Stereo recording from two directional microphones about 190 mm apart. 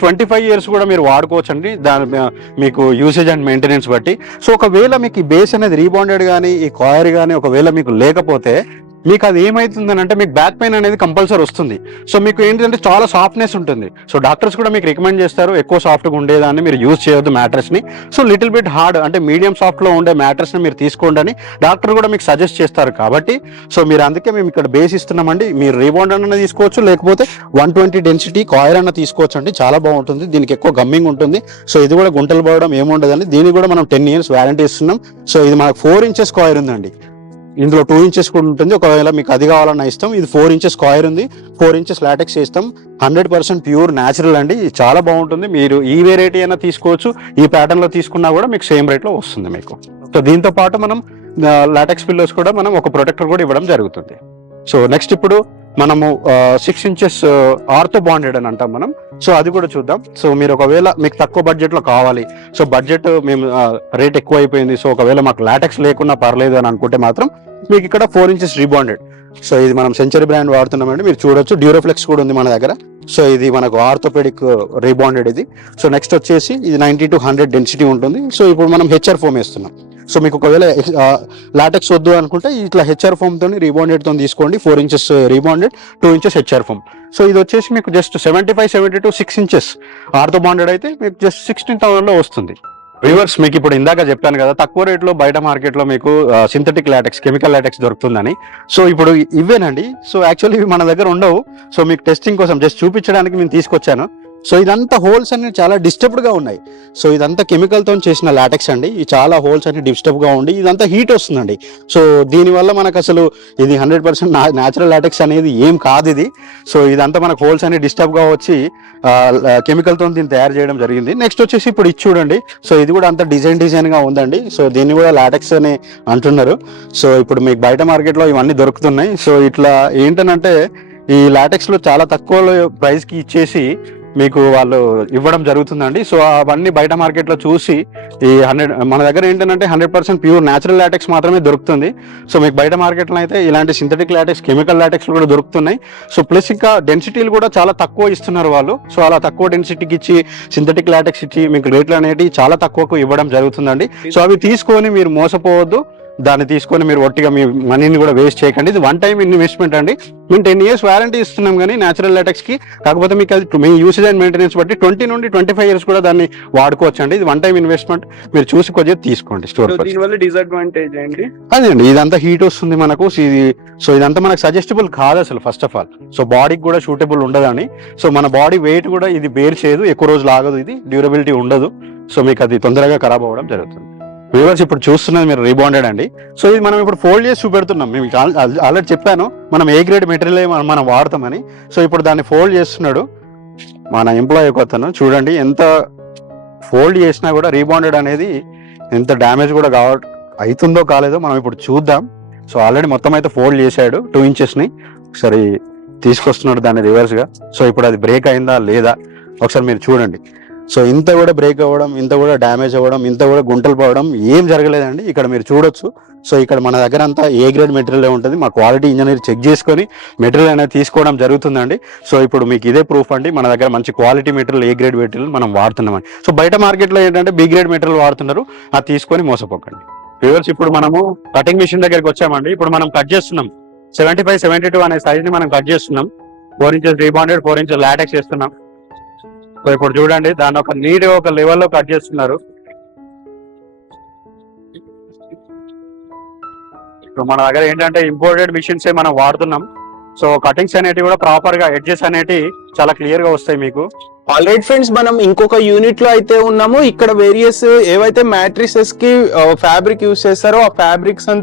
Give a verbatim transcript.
Twenty five years కూడా మీరు వాడుకోవచ్చు అండి, దాని మీకు యూసేజ్ అండ్ మెయింటెనెన్స్ బట్టి. సో ఒకవేళ మీకు ఈ బేస్ అనేది రీబాండెడ్ కానీ ఈ కాయర్ కానీ ఒకవేళ మీకు లేకపోతే మీకు అది ఏమవుతుందని అంటే మీకు బ్యాక్ పెయిన్ అనేది కంపల్సరీ వస్తుంది. సో మీకు ఏంటంటే చాలా సాఫ్ట్నెస్ ఉంటుంది. సో డాక్టర్స్ కూడా మీకు రికమెండ్ చేస్తారు ఎక్కువ సాఫ్ట్గా ఉండేదాన్ని మీరు యూజ్ చేయొద్దు మ్యాట్రెస్ని. సో లిటిల్ బిట్ హార్డ్ అంటే మీడియం సాఫ్ట్లో ఉండే మ్యాట్రెస్ని మీరు తీసుకోండి అని డాక్టర్ కూడా మీకు సజెస్ట్ చేస్తారు. కాబట్టి సో మీరు అందుకే మేము ఇక్కడ బేస్ ఇస్తున్నామండి. మీరు రీబాండ్ అన్న తీసుకోవచ్చు, లేకపోతే వన్ ట్వంటీ డెన్సిటీ కాయర్ అన్న తీసుకోవచ్చు అండి. చాలా బాగుంటుంది, దీనికి ఎక్కువ గమ్మింగ్ ఉంటుంది. సో ఇది కూడా గుంటలు పడడం ఏముండదండి. దీనికి కూడా మనం టెన్ ఇయర్స్ వారంటీ ఇస్తున్నాం. సో ఇది మనకు ఫోర్ ఇంచెస్ కాయర్ ఉందండి, ఇందులో టూ ఇంచెస్ కూడా ఉంటుంది. ఒకవేళ మీకు అది కావాలన్నా ఇస్తాం. ఇది ఫోర్ ఇంచెస్ కాయర్ ఉంది, ఫోర్ ఇంచెస్ లాటెక్స్ చేస్తాం. హండ్రెడ్ పర్సెంట్ ప్యూర్ న్యాచురల్ అండి, చాలా బాగుంటుంది. మీరు ఈ వెరైటీ అయినా తీసుకోవచ్చు, ఈ ప్యాటర్న్ లో తీసుకున్నా కూడా మీకు సేమ్ రేట్ లో వస్తుంది మీకు. సో దీంతో పాటు మనం లాటెక్స్ పిల్లోస్ కూడా మనం ఒక ప్రొటెక్టర్ కూడా ఇవ్వడం జరుగుతుంది. సో నెక్స్ట్ ఇప్పుడు మనము సిక్స్ ఇంచెస్ ఆర్థో బాండెడ్ అని అంటాం మనం. సో అది కూడా చూద్దాం. సో మీరు ఒకవేళ మీకు తక్కువ బడ్జెట్ లో కావాలి, సో బడ్జెట్ మేము రేట్ ఎక్కువ అయిపోయింది, సో ఒకవేళ మాకు లాటెక్స్ లేకున్నా పర్లేదు అని అనుకుంటే మాత్రం మీకు ఇక్కడ ఫోర్ ఇంచెస్ రీబాండెడ్. సో ఇది మనం సెంచరీ బ్రాండ్ వాడుతున్నామండి, మీరు చూడొచ్చు. డ్యూరోఫ్లెక్స్ కూడా ఉంది మన దగ్గర. సో ఇది మనకు ఆర్థోపెడిక్ రీబాండెడ్ ఇది. సో నెక్స్ట్ వచ్చేసి ఇది నైన్టీ టు హండ్రెడ్ డెన్సిటీ ఉంటుంది. సో ఇప్పుడు మనం హెచ్ఆర్ ఫోమ్ వేస్తున్నాం. సో మీకు ఒకవేళ లాటెక్స్ వద్దు అనుకుంటే ఇట్లా హెచ్ఆర్ ఫోమ్ తోని రీబాండెడ్ తో తీసుకోండి. Four inches rebonded, two inches HR foam. So ఇది వచ్చేసి మీకు just seventy five seventy two six inches ortho bonded అయితే మీకు జస్ట్ సిక్స్టీన్ థౌసండ్ లో వస్తుంది. వ్యూవర్స్ మీకు ఇప్పుడు ఇందాక చెప్పాను కదా తక్కువ రేట్లో బయట మార్కెట్లో మీకు సింథటిక్ లాటెక్స్, కెమికల్ లాటెక్స్ దొరుకుతుందని. సో ఇప్పుడు ఇవేనండి. సో యాక్చువల్లీ ఇవి మన దగ్గర ఉండవు. సో మీకు టెస్టింగ్ కోసం జస్ట్ చూపించడానికి నేను తీసుకొచ్చాను. సో ఇదంతా హోల్స్ అన్ని చాలా డిస్టర్బ్డ్ గా ఉన్నాయి. సో ఇదంతా కెమికల్ తో చేసిన లాటెక్స్ అండి. ఈ చాలా హోల్స్ అన్ని డిస్టర్బ్ గా ఉండి ఇదంతా హీట్ వస్తుందండి. సో దీనివల్ల మనకు అసలు ఇది హండ్రెడ్ పర్సెంట్ న్యాచురల్ లాటెక్స్ అనేది ఏం కాదు ఇది. సో ఇదంతా మనకు హోల్స్ అన్ని డిస్టర్బ్ గా వచ్చి కెమికల్ తో దీన్ని తయారు చేయడం జరిగింది. నెక్స్ట్ వచ్చేసి ఇప్పుడు ఇది చూడండి. సో ఇది కూడా అంత డిజైన్ డిజైన్ గా ఉందండి. సో దీన్ని కూడా లాటెక్స్ అని అంటున్నారు. సో ఇప్పుడు మీకు బయట మార్కెట్ లో ఇవన్నీ దొరుకుతున్నాయి. సో ఇట్లా ఏంటనంటే ఈ లాటెక్స్ లో చాలా తక్కువ ప్రైస్ కి ఇచ్చేసి మీకు వాళ్ళు ఇవ్వడం జరుగుతుందండి. సో అవన్నీ బయట మార్కెట్లో చూసి ఈ హండ్రెడ్ మన దగ్గర ఏంటంటే hundred percent pure natural LaTeX మాత్రమే దొరుకుతుంది. సో మీకు బయట మార్కెట్లో అయితే ఇలాంటి సింథటిక్ లాటెక్స్, కెమికల్ లాటెక్స్ కూడా దొరుకుతున్నాయి. సో ప్లస్ ఇంకా డెన్సిటీలు కూడా చాలా తక్కువ ఇస్తున్నారు వాళ్ళు. సో అలా తక్కువ డెన్సిటీకి ఇచ్చి సింథటిక్ లాటెక్స్ ఇచ్చి మీకు రేట్లు అనేవి చాలా తక్కువకు ఇవ్వడం జరుగుతుందండి. సో అవి తీసుకొని మీరు మోసపోవద్దు. దాన్ని తీసుకొని మీరు ఒట్టిగా మీ మనీని కూడా వేస్ట్ చేయకండి. ఇది వన్ టైం ఇన్వెస్ట్మెంట్ అండి. మేము టెన్ ఇయర్స్ వారంటీ ఇస్తున్నాం కానీ న్యాచురల్ లాటెక్స్ కి. కాకపోతే మీకు అది మీ యూసేజ్ అండ్ మెయింటెనెన్స్ బట్టి ట్వంటీ నుండి ట్వంటీ ఫైవ్ ఇయర్స్ కూడా దాన్ని వాడుకోవచ్చు అండి. ఇది వన్ టైం ఇన్వెస్ట్మెంట్, మీరు చూసి కొద్దిగా తీసుకోండి. స్టోర్ దీనివల్ల డిసడ్వాంటేజ్ ఏంటి? అదే అండి, ఇదంతా హీట్ వస్తుంది మనకు. సో ఇదంతా మనకు సజెస్టబుల్ కాదు అసలు ఫస్ట్ ఆఫ్ ఆల్. సో బాడీకి కూడా సూటబుల్ ఉండదని. సో మన బాడీ వెయిట్ కూడా ఇది బేర్ చేయదు, ఎక్కువ రోజులు ఆగదు, ఇది డ్యూరబిలిటీ ఉండదు. సో మీకు అది తొందరగా ఖరాబ్ అవ్వడం జరుగుతుంది. వ్యూవర్స్ ఇప్పుడు చూస్తున్నది మీరు రీబాండెడ్ అండి. సో ఇది మనం ఇప్పుడు ఫోల్డ్ చేసి చూపెడుతున్నాం. మేము ఆల్రెడీ చెప్పాను మనం ఏ గ్రేడ్ మెటీరియల్ మనం వాడతామని. సో ఇప్పుడు దాన్ని ఫోల్డ్ చేస్తున్నాడు మన ఎంప్లాయీ కొత్తను. చూడండి ఎంత ఫోల్డ్ చేసినా కూడా రీబాండెడ్ అనేది ఎంత డ్యామేజ్ కూడా కావ అవుతుందో కాలేదో మనం ఇప్పుడు చూద్దాం. సో ఆల్రెడీ మొత్తం అయితే ఫోల్డ్ చేశాడు టూ ఇంచెస్ ని. ఒకసారి తీసుకొస్తున్నాడు దాన్ని రివర్స్ గా. సో ఇప్పుడు అది బ్రేక్ అయిందా లేదా ఒకసారి మీరు చూడండి. సో ఇంత కూడా బ్రేక్ అవ్వడం, ఇంత కూడా డ్యామేజ్ అవ్వడం, ఇంత కూడా గుంటలు పడడం ఏం జరగలేదండి. ఇక్కడ మీరు చూడొచ్చు. సో ఇక్కడ మన దగ్గర అంతా ఏ గ్రేడ్ మెటీరియల్ ఉంటుంది. మా క్వాలిటీ ఇంజనీర్ చెక్ చేసుకొని మెటీరియల్ అనేది తీసుకోవడం జరుగుతుందండి. సో ఇప్పుడు మీకు ఇదే ప్రూఫ్ అండి, మన దగ్గర మంచి quality material, A grade material మనం వాడుతున్నామని. సో బయట మార్కెట్లో ఏంటంటే బి గ్రేడ్ మెటీరియల్ వాడుతున్నారు, అది తీసుకొని మోసపోకండి. వ్యూవర్స్ ఇప్పుడు మనము కటింగ్ మిషన్ దగ్గరికి వచ్చామండి. ఇప్పుడు మనం కట్ చేస్తున్నాం సెవెంటీ ఫైవ్ సెవెంటీ టూ అనే సైజ్ ని మనం కట్ చేస్తున్నాం. Four inches rebonded, four inches LaTeX చేస్తున్నాం. సో ఇప్పుడు చూడండి దాన్ని ఒక నీట్ గా ఒక లెవెల్లో కట్ చేస్తున్నారు. సో మన దగ్గర ఏంటంటే ఇంపోర్టెడ్ మిషన్స్ ఏ మనం వాడుతున్నాం. సో కటింగ్స్ అనేటివి కూడా ప్రాపర్ గా ఎడ్జెస్ అనేటివి చాలా క్లియర్ గా వస్తాయి మీకు. ఆల్రైట్ ఫ్రెండ్స్, మనం ఇంకొక యూనిట్ లో అయితే ఉన్నాము. ఇక్కడ వేరియస్ ఏవైతే మ్యాట్రిసెస్ కి ఫ్యాబ్రిక్ యూస్ చేస్తారో ఆ ఫ్యాబ్రిక్స్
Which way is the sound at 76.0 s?
5° right (ahead or behind).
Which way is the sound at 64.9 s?
20° right (ahead or behind).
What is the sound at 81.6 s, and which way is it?
A man's voice, 10° right (ahead or behind).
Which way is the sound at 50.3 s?
20° right (ahead or behind).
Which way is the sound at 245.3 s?
10° right (ahead or behind).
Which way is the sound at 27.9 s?
10° right (ahead or behind).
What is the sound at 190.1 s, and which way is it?
Speech, 10° right (ahead or behind).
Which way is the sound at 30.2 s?
5° right (ahead or behind).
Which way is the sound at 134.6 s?
20° right (ahead or behind).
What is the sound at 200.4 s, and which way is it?
Speech, 10° right (ahead or behind).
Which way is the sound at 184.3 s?
20° right (ahead or behind).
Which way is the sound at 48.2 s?
20° right (ahead or behind).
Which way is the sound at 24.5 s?
25° right (ahead or behind).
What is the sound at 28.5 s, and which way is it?
Speech, 30° right (ahead or behind).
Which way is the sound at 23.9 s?
20° right (ahead or behind).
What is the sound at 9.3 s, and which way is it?
Speech, 10° right (ahead or behind).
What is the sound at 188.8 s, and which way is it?
Speech, 5° right (ahead or behind).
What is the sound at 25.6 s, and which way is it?
Speech, 10° right (ahead or behind).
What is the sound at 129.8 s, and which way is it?
Speech, 10° right (ahead or behind).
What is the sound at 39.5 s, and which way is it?
Speech, 25° right (ahead or behind).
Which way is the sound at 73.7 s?
30° right (ahead or behind).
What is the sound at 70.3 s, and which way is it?
Speech, 25° right (ahead or behind).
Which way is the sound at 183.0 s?
30° right (ahead or behind).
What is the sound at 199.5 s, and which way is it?
Speech, 25° right (ahead or behind).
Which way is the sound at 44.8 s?
25° right (ahead or behind).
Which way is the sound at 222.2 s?
25° right (ahead or behind).